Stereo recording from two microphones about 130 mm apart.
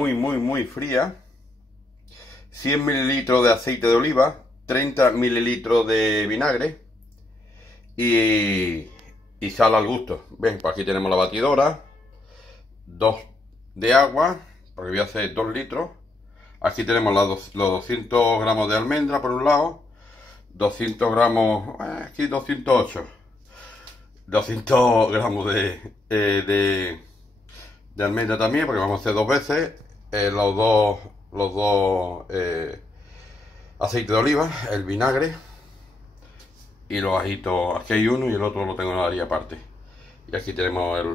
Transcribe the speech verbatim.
muy muy muy fría, cien mililitros de aceite de oliva, treinta mililitros de vinagre y, y sal al gusto. Ven, pues aquí tenemos la batidora, dos de agua, porque voy a hacer dos litros. Aquí tenemos los, los doscientos gramos de almendra por un lado, doscientos gramos, aquí doscientos ocho, doscientos gramos de, eh, de, de almendra también, porque vamos a hacer dos veces. Eh, los dos, los dos eh, aceite de oliva, el vinagre y los ajitos. Aquí hay uno y el otro lo tengo en la harina aparte. Y aquí tenemos el,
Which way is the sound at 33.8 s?
5° right (ahead or behind).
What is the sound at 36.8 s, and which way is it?
Speech, 5° left (ahead or behind).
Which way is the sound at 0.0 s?
10° left (ahead or behind).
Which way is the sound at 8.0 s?
15° left (ahead or behind).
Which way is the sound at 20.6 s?
10° left (ahead or behind).